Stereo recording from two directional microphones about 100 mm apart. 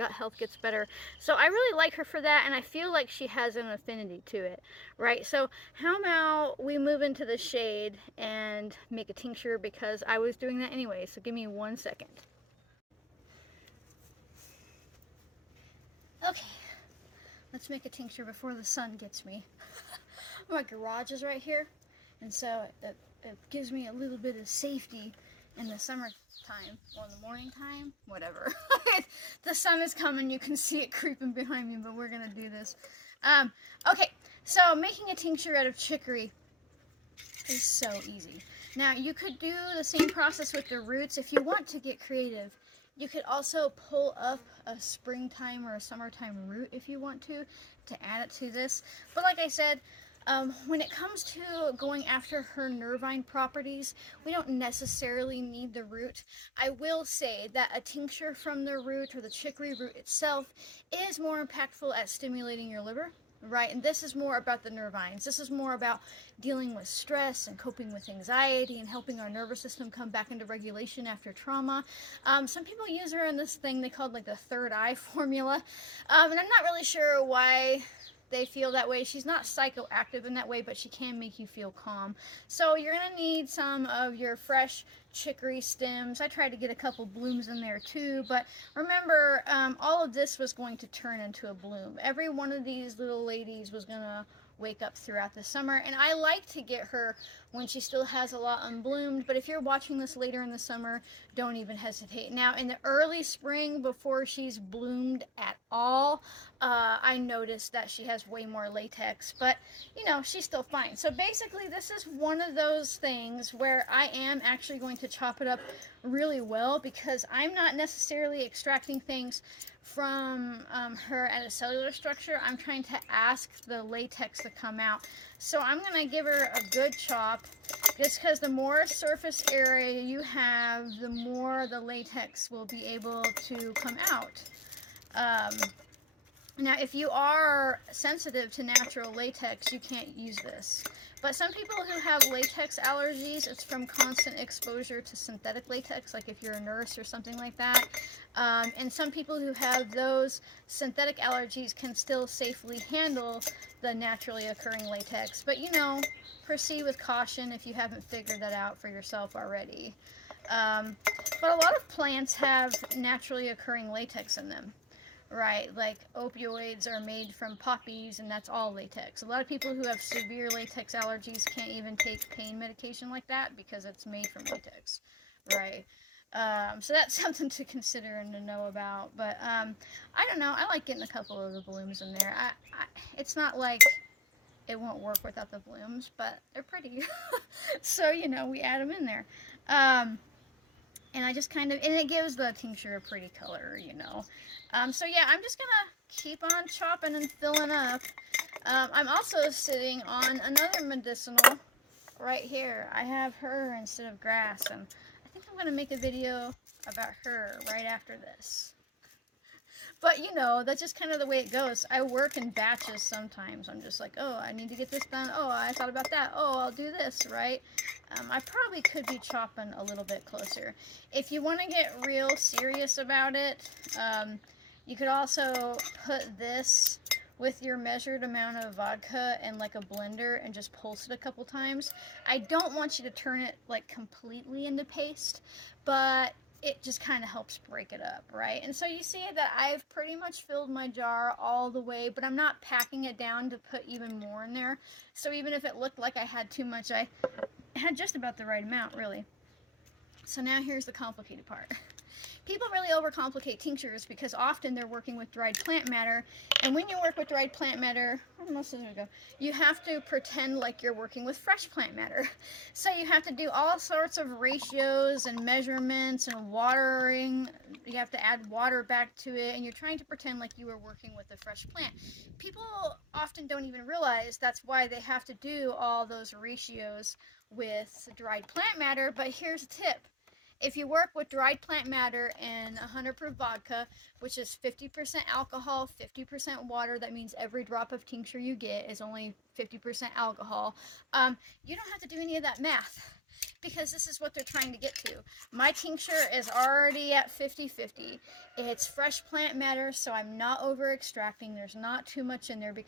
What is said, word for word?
gut health gets better. So I really like her for that, and I feel like she has an affinity to it, right? So how about we move into the shade and make a tincture, because I was doing that anyway. So give me one second. Okay, let's make a tincture before the sun gets me. My garage is right here, and so it, it gives me a little bit of safety in the summertime, or in the morning time, whatever. The sun is coming, you can see it creeping behind me, but we're gonna do this. Um, okay, so making a tincture out of chicory is so easy. Now, you could do the same process with the roots. If you want to get creative, you could also pull up a springtime or a summertime root if you want to, to add it to this. But like I said, Um, when it comes to going after her nervine properties, we don't necessarily need the root. I will say that a tincture from the root or the chicory root itself is more impactful at stimulating your liver, right? And this is more about the nervines. This is more about dealing with stress and coping with anxiety and helping our nervous system come back into regulation after trauma. Um, some people use her in this thing they called like the third eye formula, um, and I'm not really sure why they feel that way. She's not psychoactive in that way, but she can make you feel calm. So you're gonna need some of your fresh chicory stems. I tried to get a couple blooms in there too, but remember, um, all of this was going to turn into a bloom. Every one of these little ladies was gonna wake up throughout the summer, and I like to get her when she still has a lot unbloomed. But if you're watching this later in the summer, don't even hesitate. Now, in the early spring, before she's bloomed at all, uh, I noticed that she has way more latex, but you know, she's still fine. So basically, this is one of those things where I am actually going to chop it up really well, because I'm not necessarily extracting things from um, her at a cellular structure. I'm trying to ask the latex to come out. So I'm going to give her a good chop, just because the more surface area you have, the more the latex will be able to come out. Um, now, if you are sensitive to natural latex, you can't use this. But some people who have latex allergies, it's from constant exposure to synthetic latex, like if you're a nurse or something like that. Um, and some people who have those synthetic allergies can still safely handle the naturally occurring latex. But you know, proceed with caution if you haven't figured that out for yourself already. Um, but a lot of plants have naturally occurring latex in them, right? Like opioids are made from poppies, and that's all latex. A lot of people who have severe latex allergies can't even take pain medication like that because it's made from latex, right? Um, so that's something to consider and to know about. But um, I don't know. I like getting a couple of the blooms in there. I, I, it's not like it won't work without the blooms, but they're pretty. So, you know, we add them in there. Um, and I just kind of, and it gives the tincture a pretty color, you know. Um, so, yeah, I'm just going to keep on chopping and filling up. Um, I'm also sitting on another medicinal right here. I have her instead of grass, and I think I'm going to make a video about her right after this. But, you know, that's just kind of the way it goes. I work in batches sometimes. I'm just like, oh, I need to get this done. Oh, I thought about that. Oh, I'll do this, right? Um, I probably could be chopping a little bit closer. If you want to get real serious about it, um, you could also put this with your measured amount of vodka in like a blender and just pulse it a couple times. I don't want you to turn it like completely into paste, but it just kind of helps break it up, right? And so you see that I've pretty much filled my jar all the way, but I'm not packing it down to put even more in there. So even if it looked like I had too much, I had just about the right amount, really. So now here's the complicated part. People really overcomplicate tinctures because often they're working with dried plant matter. And when you work with dried plant matter, where most of them go, you have to pretend like you're working with fresh plant matter. So you have to do all sorts of ratios and measurements and watering. You have to add water back to it, and you're trying to pretend like you were working with a fresh plant. People often don't even realize that's why they have to do all those ratios with dried plant matter. But here's a tip. If you work with dried plant matter and one hundred proof vodka, which is fifty percent alcohol, fifty percent water, that means every drop of tincture you get is only fifty percent alcohol, um, you don't have to do any of that math, because this is what they're trying to get to. My tincture is already at fifty fifty. It's fresh plant matter, so I'm not over extracting. There's not too much in there because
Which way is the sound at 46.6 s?
40° right (ahead or behind).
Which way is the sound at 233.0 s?
35° right (ahead or behind).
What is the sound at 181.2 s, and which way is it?
Speech, 35° right (ahead or behind).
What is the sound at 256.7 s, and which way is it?
A woman's voice, 35° right (ahead or behind).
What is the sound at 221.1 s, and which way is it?
Speech, 40° right (ahead or behind).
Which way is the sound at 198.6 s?
40° right (ahead or behind).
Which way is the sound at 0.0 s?
15° right (ahead or behind).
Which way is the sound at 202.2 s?
40° right (ahead or behind).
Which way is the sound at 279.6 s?
45° right (ahead or behind).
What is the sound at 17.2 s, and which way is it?
A woman's voice, 45° right (ahead or behind).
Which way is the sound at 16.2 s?
50° right (ahead or behind).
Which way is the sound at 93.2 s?
45° right (ahead or behind).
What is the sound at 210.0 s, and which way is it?
Speech, 45° right (ahead or behind).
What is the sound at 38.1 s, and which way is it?
A woman's voice, 40° right (ahead or behind).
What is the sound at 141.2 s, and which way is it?
Speech, 40° right (ahead or behind).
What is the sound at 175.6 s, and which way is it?
Speech, 35° right (ahead or behind).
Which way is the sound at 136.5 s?
45° right (ahead or behind).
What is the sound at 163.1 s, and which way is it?
Speech, 40° right (ahead or behind).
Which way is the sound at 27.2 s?
40° right (ahead or behind).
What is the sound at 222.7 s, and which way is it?
Speech, 40° right (ahead or behind).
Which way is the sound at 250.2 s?
50° right (ahead or behind).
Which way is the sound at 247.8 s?
30° right (ahead or behind).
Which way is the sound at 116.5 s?
40° right (ahead or behind).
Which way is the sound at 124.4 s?
40° right (ahead or behind).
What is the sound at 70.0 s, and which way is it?
A woman's voice, 45° right (ahead or behind).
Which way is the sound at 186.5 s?
40° right (ahead or behind).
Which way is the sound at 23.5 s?
40° right (ahead or behind).